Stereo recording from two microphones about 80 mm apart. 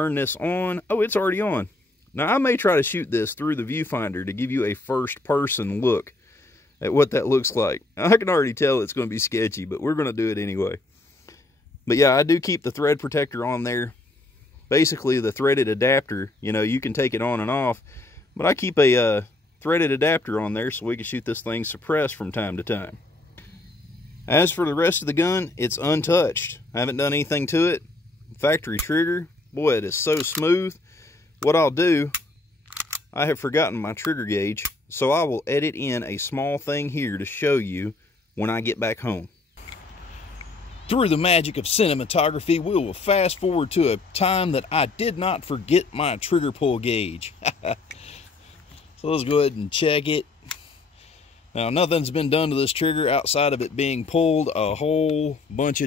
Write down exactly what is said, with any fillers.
turn this on. Oh, it's already on. Now, I may try to shoot this through the viewfinder to give you a first-person look at what that looks like. I can already tell it's going to be sketchy, but we're going to do it anyway. But yeah, I do keep the thread protector on there. Basically, the threaded adapter, you know, you can take it on and off, but I keep a uh, threaded adapter on there so we can shoot this thing suppressed from time to time. As for the rest of the gun, it's untouched. I haven't done anything to it. Factory trigger, boy, it is so smooth. What I'll do, I have forgotten my trigger gauge, so I will edit in a small thing here to show you when I get back home. Through the magic of cinematography, we will fast forward to a time that I did not forget my trigger pull gauge. So let's go ahead and check it. Now, nothing's been done to this trigger outside of it being pulled a whole bunch of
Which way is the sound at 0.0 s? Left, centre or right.
Left.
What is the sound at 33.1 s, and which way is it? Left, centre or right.
Speech, left.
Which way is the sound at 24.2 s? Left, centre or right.
Left.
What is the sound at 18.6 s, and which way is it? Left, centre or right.
Speech, left.